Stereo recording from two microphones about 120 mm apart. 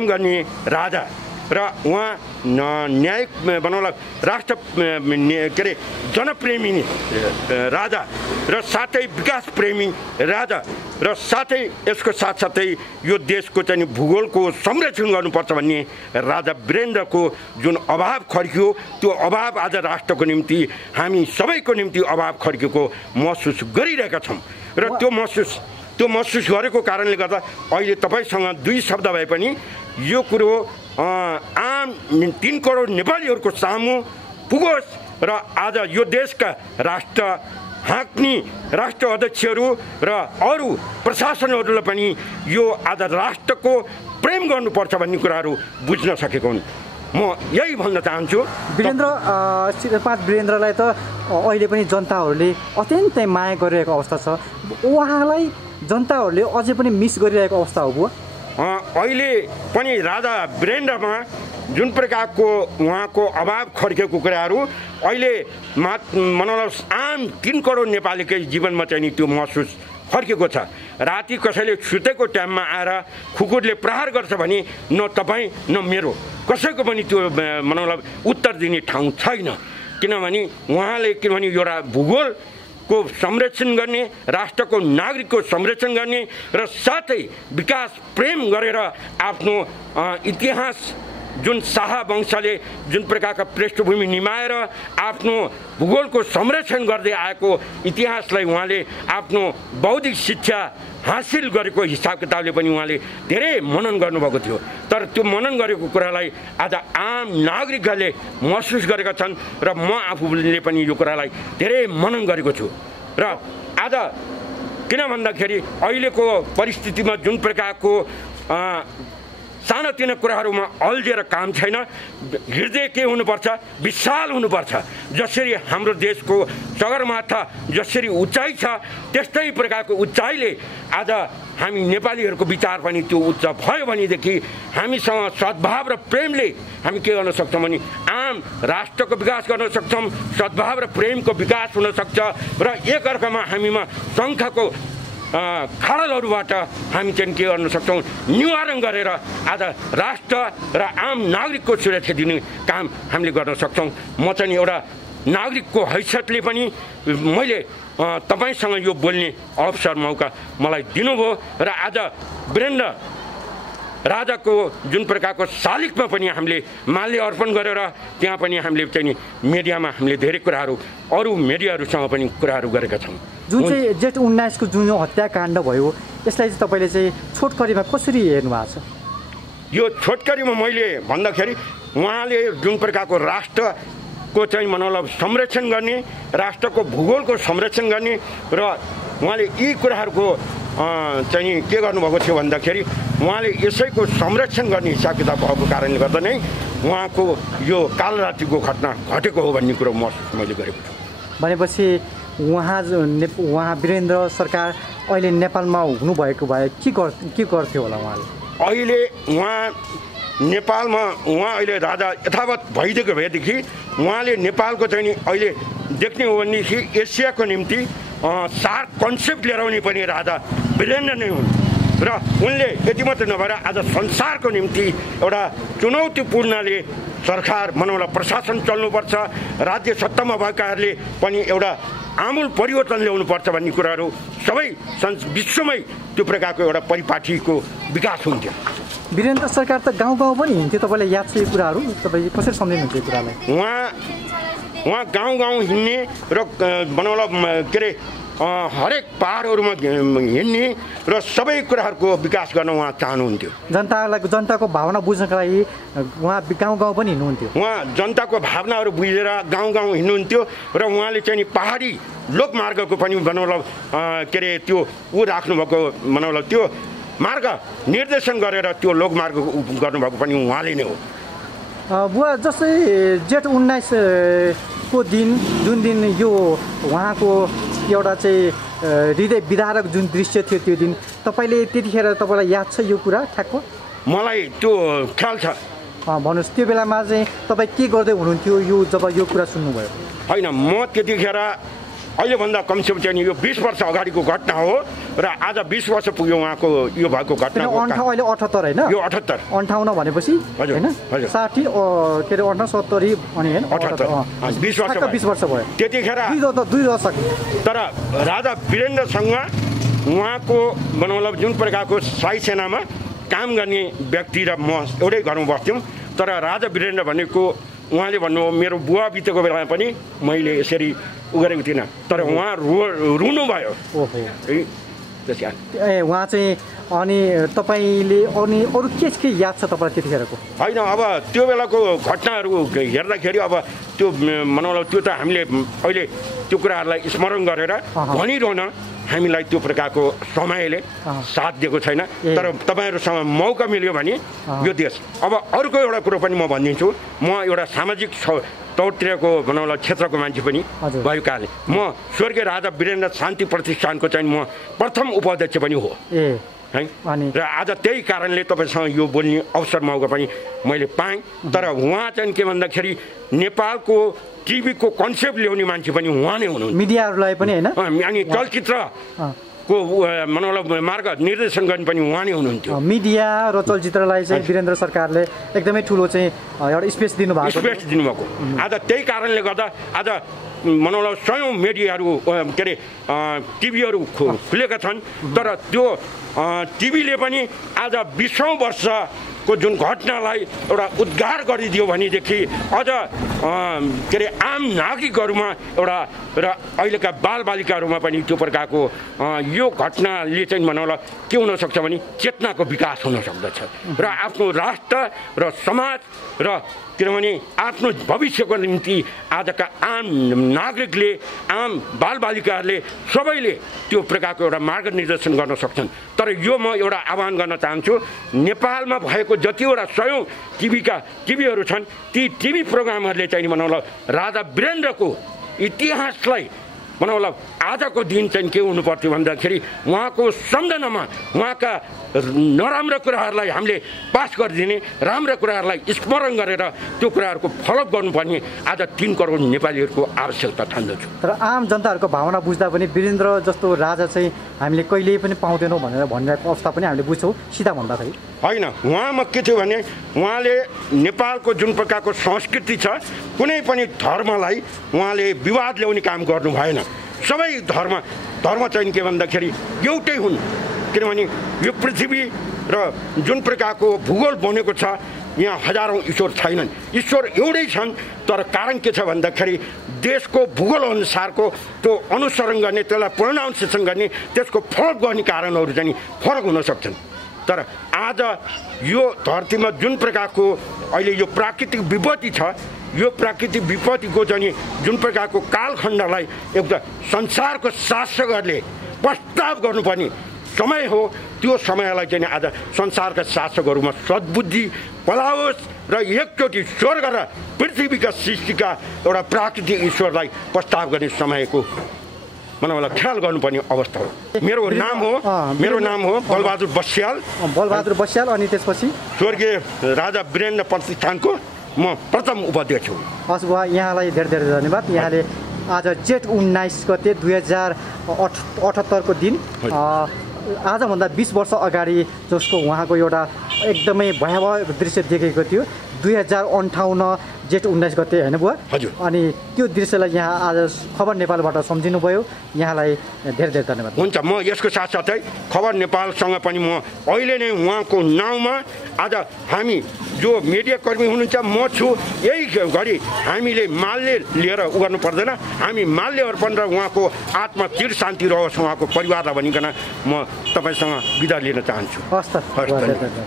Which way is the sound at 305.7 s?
10° left (ahead or behind).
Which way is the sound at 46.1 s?
10° left (ahead or behind).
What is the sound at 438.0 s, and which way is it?
Speech, 10° left (ahead or behind).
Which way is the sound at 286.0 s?
15° right (ahead or behind).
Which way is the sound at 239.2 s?
15° right (ahead or behind).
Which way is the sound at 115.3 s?
10° left (ahead or behind).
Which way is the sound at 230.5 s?
10° left (ahead or behind).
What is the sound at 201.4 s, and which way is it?
Speech, 15° right (ahead or behind).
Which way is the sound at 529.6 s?
10° right (ahead or behind).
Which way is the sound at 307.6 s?
10° left (ahead or behind).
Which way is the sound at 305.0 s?
10° right (ahead or behind).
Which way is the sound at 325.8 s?
15° right (ahead or behind).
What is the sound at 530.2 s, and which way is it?
Speech, 10° right (ahead or behind).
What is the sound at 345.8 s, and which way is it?
A man's voice, 10° left (ahead or behind).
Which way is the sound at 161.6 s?
10° left (ahead or behind).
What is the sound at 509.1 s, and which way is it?
A man's voice, 10° left (ahead or behind).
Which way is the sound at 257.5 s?
10° left (ahead or behind).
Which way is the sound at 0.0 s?
10° left (ahead or behind).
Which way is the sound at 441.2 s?
10° right (ahead or behind).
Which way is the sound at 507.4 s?
10° right (ahead or behind).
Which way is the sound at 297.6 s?
10° right (ahead or behind).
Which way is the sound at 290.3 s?
15° left (ahead or behind).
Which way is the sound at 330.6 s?
10° left (ahead or behind).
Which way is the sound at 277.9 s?
10° right (ahead or behind).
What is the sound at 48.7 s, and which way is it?
Speech, 20° right (ahead or behind).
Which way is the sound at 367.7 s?
10° left (ahead or behind).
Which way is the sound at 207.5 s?
15° right (ahead or behind).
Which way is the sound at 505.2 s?
15° right (ahead or behind).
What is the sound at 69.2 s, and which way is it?
A man's voice, 10° left (ahead or behind).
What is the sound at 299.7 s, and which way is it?
Speech, 15° right (ahead or behind).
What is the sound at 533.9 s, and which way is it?
A man's voice, 10° left (ahead or behind).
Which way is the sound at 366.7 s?
10° right (ahead or behind).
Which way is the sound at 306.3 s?
10° right (ahead or behind).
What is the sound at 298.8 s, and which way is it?
A man's voice, 10° left (ahead or behind).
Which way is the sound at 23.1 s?
10° left (ahead or behind).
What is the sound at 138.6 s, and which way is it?
Speech, 10° left (ahead or behind).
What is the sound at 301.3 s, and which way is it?
Speech, 15° right (ahead or behind).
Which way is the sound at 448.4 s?
10° left (ahead or behind).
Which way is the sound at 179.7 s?
15° left (ahead or behind).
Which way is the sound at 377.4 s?
10° left (ahead or behind).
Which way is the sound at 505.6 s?
5° left (ahead or behind).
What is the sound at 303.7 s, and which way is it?
A man's voice, 15° left (ahead or behind).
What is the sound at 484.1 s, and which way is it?
A man's voice, 10° left (ahead or behind).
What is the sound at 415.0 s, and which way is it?
A man's voice, 10° left (ahead or behind).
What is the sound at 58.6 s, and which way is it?
Speech, 10° left (ahead or behind).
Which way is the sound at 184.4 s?
10° left (ahead or behind).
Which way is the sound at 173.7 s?
15° right (ahead or behind).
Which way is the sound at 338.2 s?
10° left (ahead or behind).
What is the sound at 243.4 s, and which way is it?
A man's voice, 10° left (ahead or behind).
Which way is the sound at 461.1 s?
10° left (ahead or behind).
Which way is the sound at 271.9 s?
10° right (ahead or behind).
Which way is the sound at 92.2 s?
10° left (ahead or behind).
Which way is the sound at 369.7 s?
10° left (ahead or behind).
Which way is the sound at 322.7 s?
15° left (ahead or behind).